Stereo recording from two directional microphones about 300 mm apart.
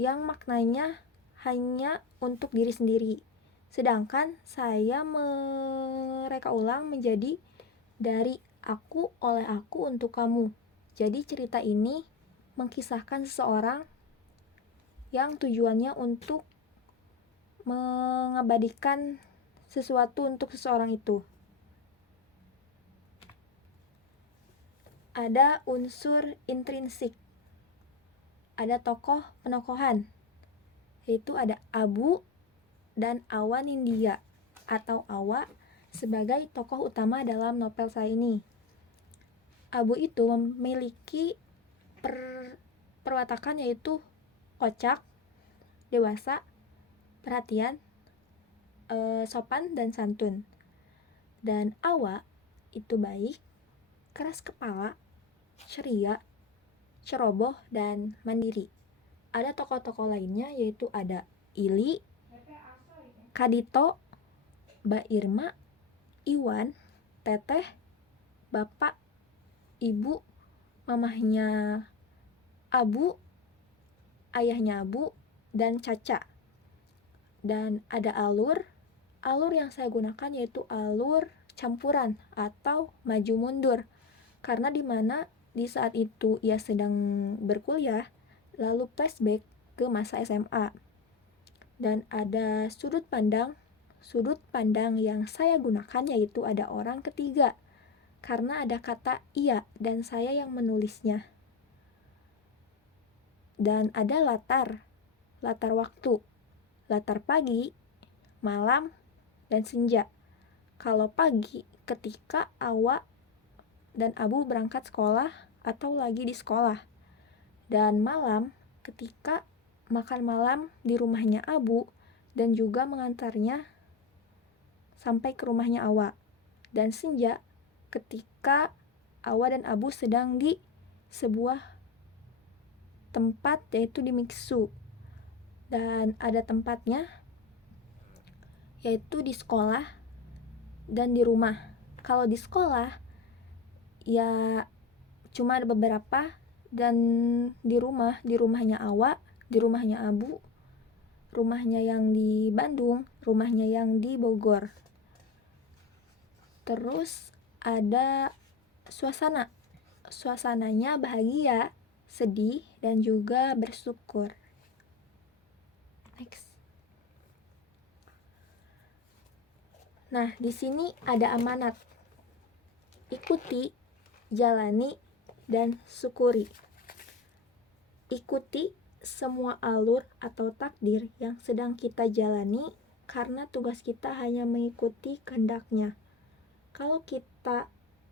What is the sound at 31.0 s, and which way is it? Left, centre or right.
A woman's voice, left.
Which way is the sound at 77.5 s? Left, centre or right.
Left.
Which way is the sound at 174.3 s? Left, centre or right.
Left.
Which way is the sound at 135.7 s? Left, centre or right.
Left.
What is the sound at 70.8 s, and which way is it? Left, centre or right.
A woman's voice, left.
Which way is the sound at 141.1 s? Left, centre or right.
Left.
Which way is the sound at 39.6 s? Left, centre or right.
Left.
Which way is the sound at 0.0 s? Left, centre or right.
Left.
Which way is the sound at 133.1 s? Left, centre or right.
Left.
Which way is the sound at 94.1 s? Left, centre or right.
Left.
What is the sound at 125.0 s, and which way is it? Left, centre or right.
A woman's voice, left.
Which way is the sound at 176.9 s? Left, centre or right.
Left.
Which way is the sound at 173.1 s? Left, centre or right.
Left.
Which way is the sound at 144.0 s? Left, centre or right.
Left.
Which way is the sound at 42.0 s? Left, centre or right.
Left.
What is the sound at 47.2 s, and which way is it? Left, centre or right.
A woman's voice, left.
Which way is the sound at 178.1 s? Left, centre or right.
Left.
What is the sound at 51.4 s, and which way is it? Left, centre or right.
A woman's voice, left.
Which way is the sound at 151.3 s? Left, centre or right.
Left.